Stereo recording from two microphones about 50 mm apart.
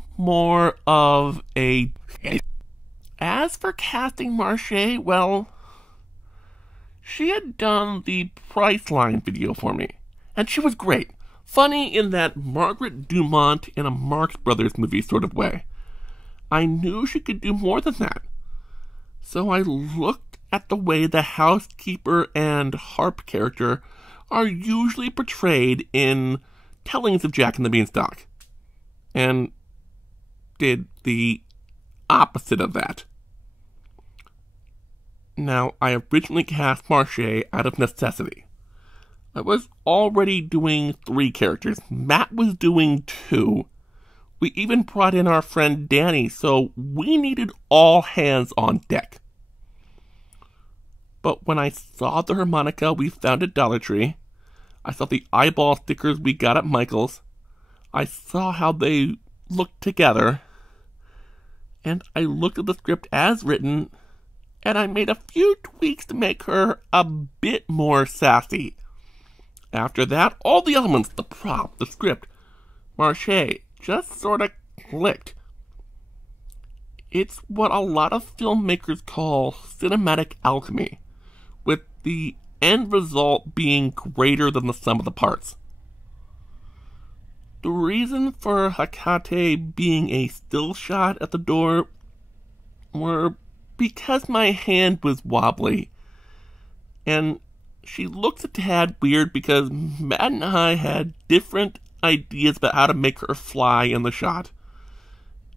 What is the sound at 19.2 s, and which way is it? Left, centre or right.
Speech, centre.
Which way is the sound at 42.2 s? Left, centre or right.
Centre.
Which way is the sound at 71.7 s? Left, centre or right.
Left.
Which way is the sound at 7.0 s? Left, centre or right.
Left.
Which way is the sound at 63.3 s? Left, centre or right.
Centre.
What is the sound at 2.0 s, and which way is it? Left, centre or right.
Speech, centre.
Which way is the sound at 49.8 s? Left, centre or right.
Centre.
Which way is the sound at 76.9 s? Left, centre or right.
Centre.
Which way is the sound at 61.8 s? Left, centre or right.
Centre.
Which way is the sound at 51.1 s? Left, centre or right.
Centre.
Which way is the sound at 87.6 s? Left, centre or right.
Centre.